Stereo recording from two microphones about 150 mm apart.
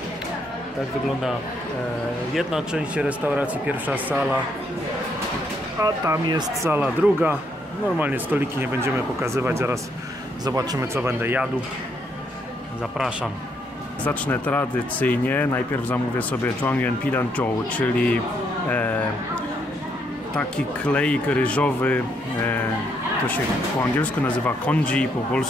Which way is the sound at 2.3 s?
5° right (ahead or behind).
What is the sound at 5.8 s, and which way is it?
Speech, 20° right (ahead or behind).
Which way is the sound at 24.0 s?
10° left (ahead or behind).